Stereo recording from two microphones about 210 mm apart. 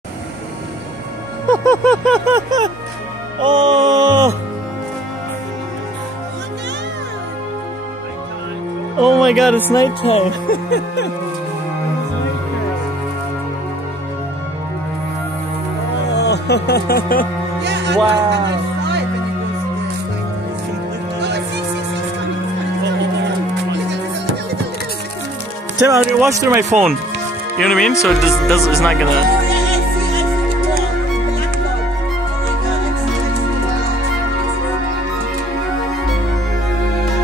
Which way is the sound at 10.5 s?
50° left (ahead or behind).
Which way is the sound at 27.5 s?
5° left (ahead or behind).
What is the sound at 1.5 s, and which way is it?
Speech, 5° left (ahead or behind).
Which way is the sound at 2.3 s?
20° right (ahead or behind).